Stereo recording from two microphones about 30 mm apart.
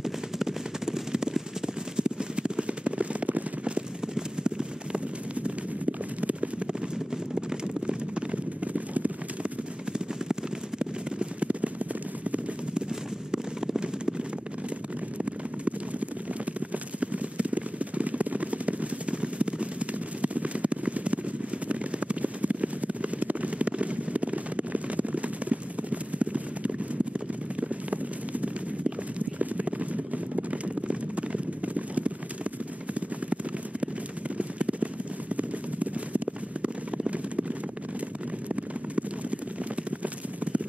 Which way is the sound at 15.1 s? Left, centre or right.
Right.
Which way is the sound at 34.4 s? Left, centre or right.
Right.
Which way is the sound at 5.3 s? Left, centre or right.
Right.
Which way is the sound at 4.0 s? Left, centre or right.
Right.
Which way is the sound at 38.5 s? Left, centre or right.
Right.